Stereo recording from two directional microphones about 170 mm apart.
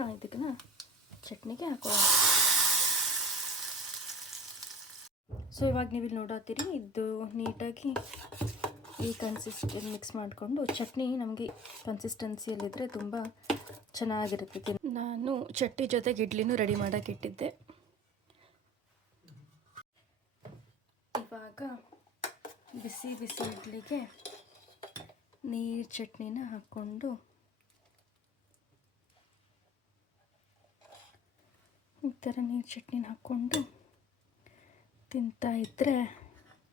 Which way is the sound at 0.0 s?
35° left (ahead or behind).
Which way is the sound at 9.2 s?
25° left (ahead or behind).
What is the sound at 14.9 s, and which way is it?
A woman's voice, 40° right (ahead or behind).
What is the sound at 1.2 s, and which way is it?
Speech, 20° left (ahead or behind).